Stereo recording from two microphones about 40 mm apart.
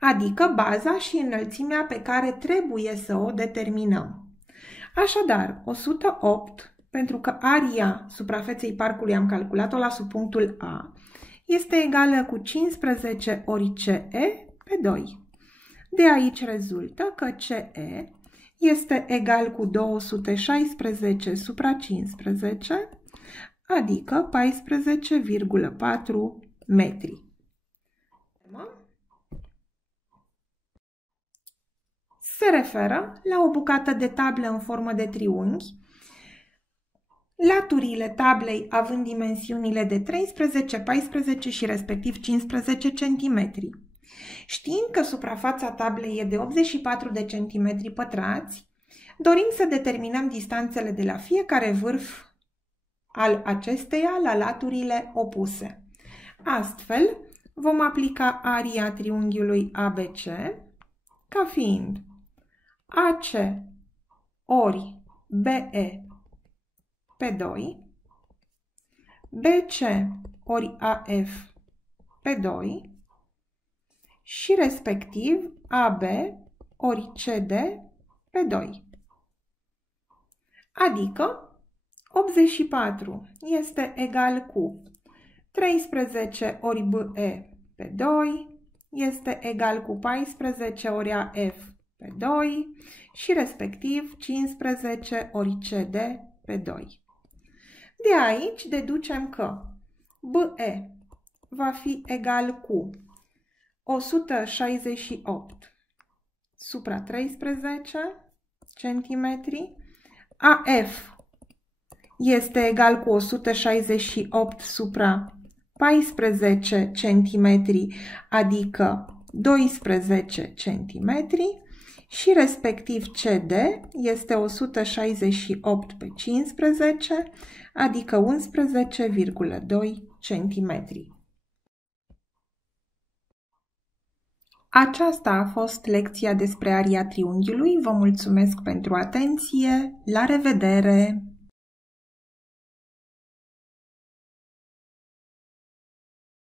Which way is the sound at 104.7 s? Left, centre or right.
Left.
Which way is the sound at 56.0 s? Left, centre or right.
Left.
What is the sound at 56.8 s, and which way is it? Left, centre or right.
A woman's voice, left.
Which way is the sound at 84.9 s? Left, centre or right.
Left.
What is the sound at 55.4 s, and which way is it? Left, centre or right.
Speech, centre.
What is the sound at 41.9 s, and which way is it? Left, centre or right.
Speech, centre.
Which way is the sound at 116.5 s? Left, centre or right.
Left.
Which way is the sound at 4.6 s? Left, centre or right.
Left.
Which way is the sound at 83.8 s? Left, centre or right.
Left.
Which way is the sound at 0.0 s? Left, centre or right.
Left.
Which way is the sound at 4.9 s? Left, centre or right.
Left.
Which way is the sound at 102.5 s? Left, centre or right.
Centre.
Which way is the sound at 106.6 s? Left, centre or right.
Left.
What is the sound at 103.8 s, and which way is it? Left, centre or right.
Speech, left.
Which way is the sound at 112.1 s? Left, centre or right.
Left.